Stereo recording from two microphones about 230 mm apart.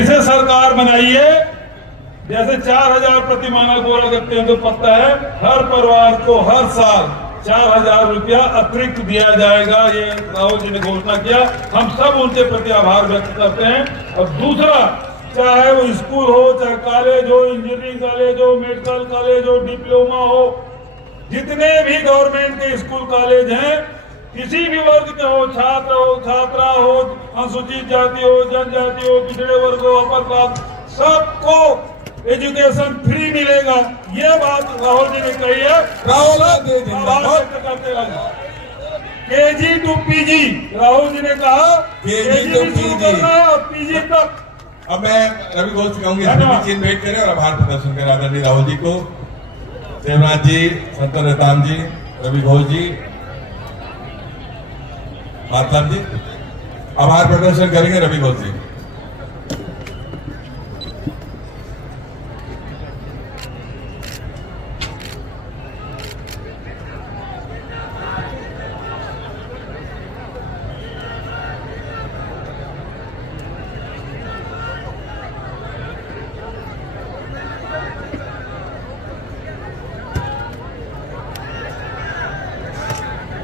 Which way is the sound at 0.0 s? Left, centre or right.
Left.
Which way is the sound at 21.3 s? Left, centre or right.
Left.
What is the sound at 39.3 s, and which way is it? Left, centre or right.
A man's voice, left.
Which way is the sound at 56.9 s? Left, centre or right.
Left.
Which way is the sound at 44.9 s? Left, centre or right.
Left.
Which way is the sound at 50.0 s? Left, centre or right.
Left.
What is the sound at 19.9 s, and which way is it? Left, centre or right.
A man's voice, left.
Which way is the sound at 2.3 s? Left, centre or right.
Left.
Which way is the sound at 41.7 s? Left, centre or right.
Left.